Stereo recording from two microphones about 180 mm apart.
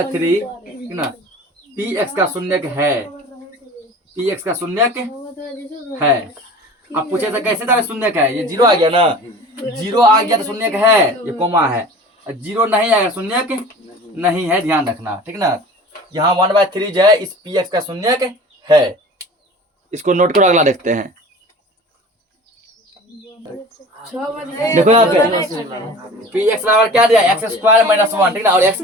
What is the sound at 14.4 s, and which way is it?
Speech, 10° right (ahead or behind).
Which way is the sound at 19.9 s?
40° right (ahead or behind).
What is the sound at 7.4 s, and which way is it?
Speech, 10° right (ahead or behind).